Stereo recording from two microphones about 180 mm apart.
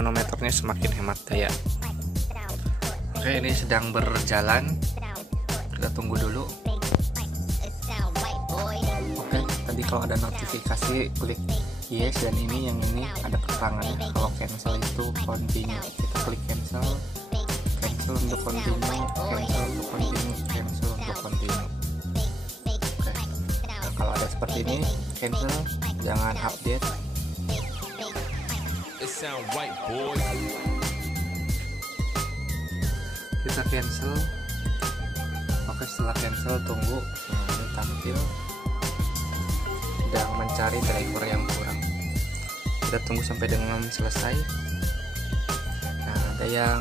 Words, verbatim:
manometernya semakin hemat daya. Oke, ini sedang berjalan, kita tunggu dulu. Oke, tadi kalau ada notifikasi klik yes, dan ini yang ini ada keterangannya kalau cancel itu continue. Kita klik cancel, cancel untuk continue, cancel untuk continue, cancel untuk continue. Oke, nah, kalau ada seperti ini cancel, jangan update. Kita cancel. Oke, setelah cancel tunggu. Nah, ini tampil sedang mencari driver yang kurang. Kita tunggu sampai dengan selesai. Nah, ada yang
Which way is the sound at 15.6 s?
Centre (ahead or behind).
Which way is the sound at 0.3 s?
10° right (ahead or behind).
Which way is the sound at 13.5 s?
Centre (ahead or behind).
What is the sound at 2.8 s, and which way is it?
Speech, 5° right (ahead or behind).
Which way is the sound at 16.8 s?
Centre (ahead or behind).